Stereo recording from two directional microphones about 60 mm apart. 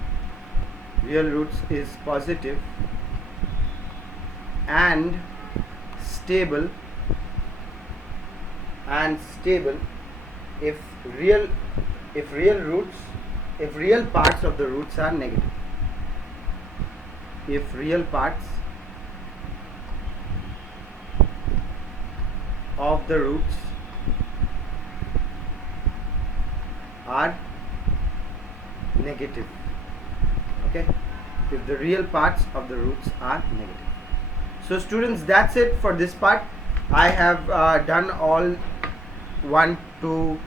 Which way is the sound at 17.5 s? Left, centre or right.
Centre.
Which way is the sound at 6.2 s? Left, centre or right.
Centre.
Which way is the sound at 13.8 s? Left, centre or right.
Centre.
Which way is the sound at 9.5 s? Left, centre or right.
Right.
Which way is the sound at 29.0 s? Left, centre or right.
Centre.